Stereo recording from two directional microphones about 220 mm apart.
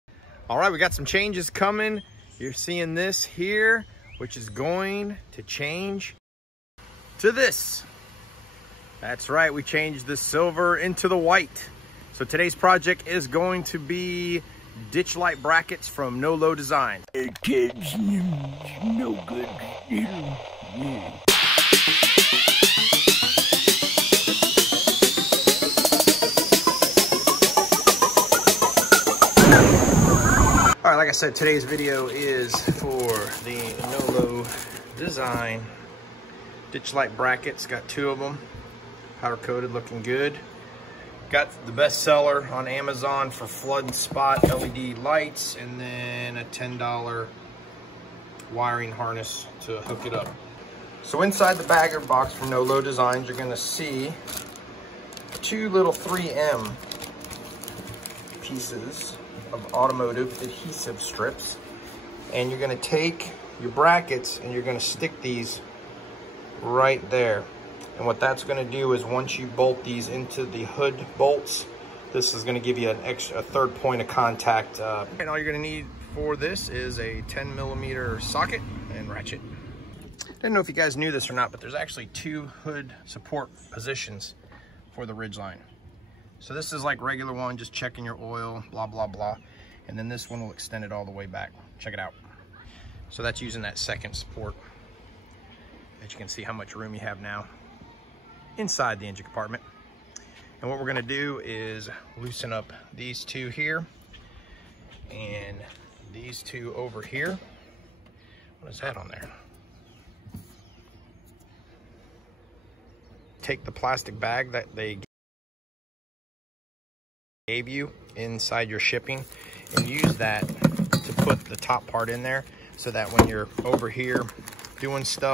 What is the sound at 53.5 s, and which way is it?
Speech, 25° left (ahead or behind).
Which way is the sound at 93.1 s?
5° left (ahead or behind).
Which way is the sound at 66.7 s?
5° left (ahead or behind).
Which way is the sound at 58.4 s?
30° left (ahead or behind).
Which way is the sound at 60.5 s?
30° left (ahead or behind).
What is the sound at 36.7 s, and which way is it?
Speech, 5° left (ahead or behind).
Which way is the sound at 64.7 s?
35° left (ahead or behind).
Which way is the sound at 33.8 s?
15° left (ahead or behind).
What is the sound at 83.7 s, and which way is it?
Speech, centre (ahead or behind).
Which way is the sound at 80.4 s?
20° left (ahead or behind).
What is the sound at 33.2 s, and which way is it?
Speech, centre (ahead or behind).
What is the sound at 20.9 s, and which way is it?
Music, centre (ahead or behind).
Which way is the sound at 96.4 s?
Centre (ahead or behind).